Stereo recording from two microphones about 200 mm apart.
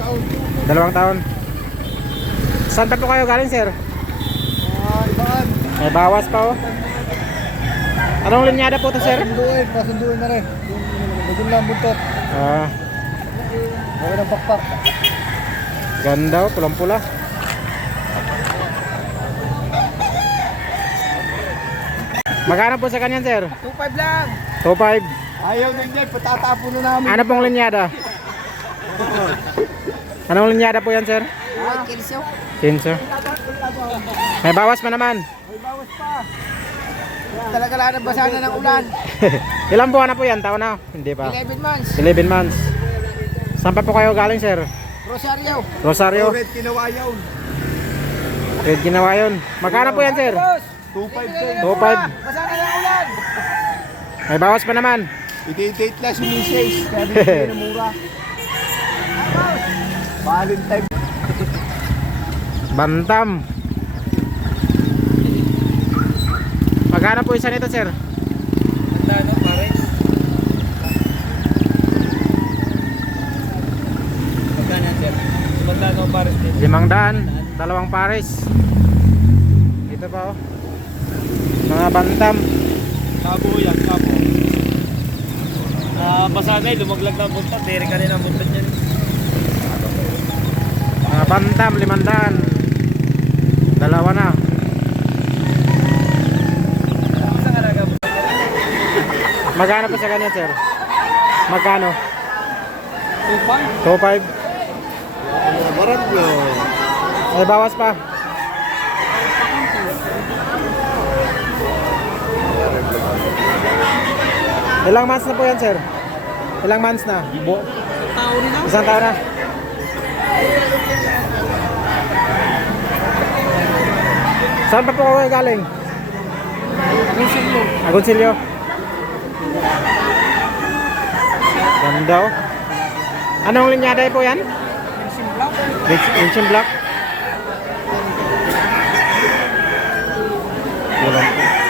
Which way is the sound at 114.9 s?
15° left (ahead or behind).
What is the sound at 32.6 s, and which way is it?
Speech, 5° left (ahead or behind).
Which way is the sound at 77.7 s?
5° left (ahead or behind).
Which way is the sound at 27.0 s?
10° left (ahead or behind).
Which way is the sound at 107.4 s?
15° left (ahead or behind).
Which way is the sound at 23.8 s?
10° left (ahead or behind).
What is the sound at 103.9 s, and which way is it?
Speech, 5° left (ahead or behind).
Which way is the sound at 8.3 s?
5° left (ahead or behind).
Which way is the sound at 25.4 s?
35° right (ahead or behind).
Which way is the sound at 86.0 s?
35° right (ahead or behind).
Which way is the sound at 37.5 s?
15° left (ahead or behind).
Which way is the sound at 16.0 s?
5° left (ahead or behind).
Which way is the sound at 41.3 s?
20° left (ahead or behind).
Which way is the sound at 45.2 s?
25° left (ahead or behind).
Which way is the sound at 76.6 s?
10° left (ahead or behind).